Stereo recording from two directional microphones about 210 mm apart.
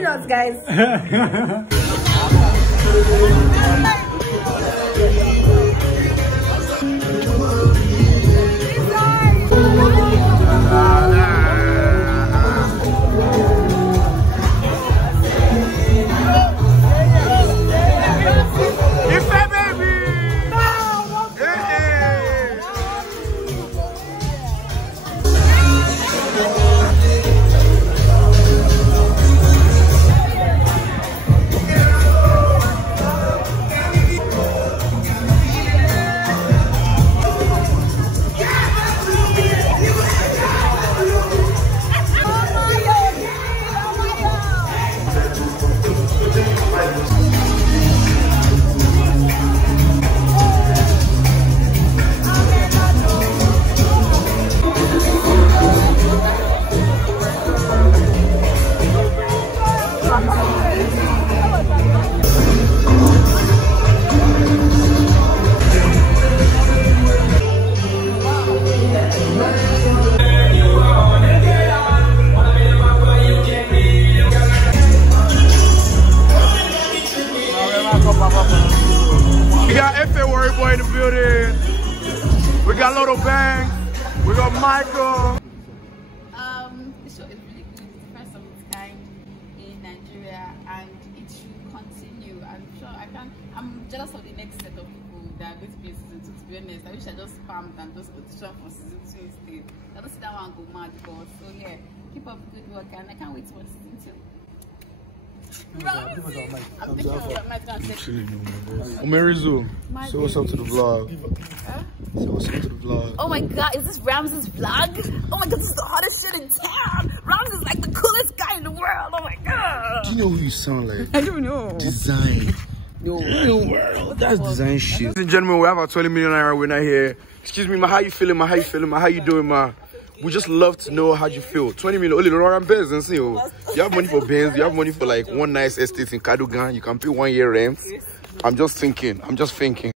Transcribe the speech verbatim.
us, guys. We got F A Worry Boy in the building. We got Lotto Bang. We got Michael. Um, the show is really good. It's the first of its kind in Nigeria, and it should continue. I'm sure I can. I'm jealous of the next set of people that are going to be in season two. To be honest, I wish I just spammed and just audition for season two instead. I don't see that one go mad, but so yeah, keep up the good work, and I can't wait for season two. Omerizo, say what's up to the vlog. Huh? Say what's up to the vlog. Oh my god, is this Ramses' vlog? Oh my god, this is the hottest shit in town. Ramses is like the coolest guy in the world. Oh my god. Do you know who you sound like? I don't know. Design. Yo, real world. That's design shit. Ladies and gentlemen, we have our twenty million naira winner here. Excuse me, ma, how you feeling, ma? How you feeling, ma? How you doing, ma? We just love to know how you feel. twenty million, only Laurent Benz, and see you. You have money for Benz, you have money for like one nice estate in Kadugan. You can pay one year rent. I'm just thinking, I'm just thinking.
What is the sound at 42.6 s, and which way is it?
Music, 15° left (ahead or behind).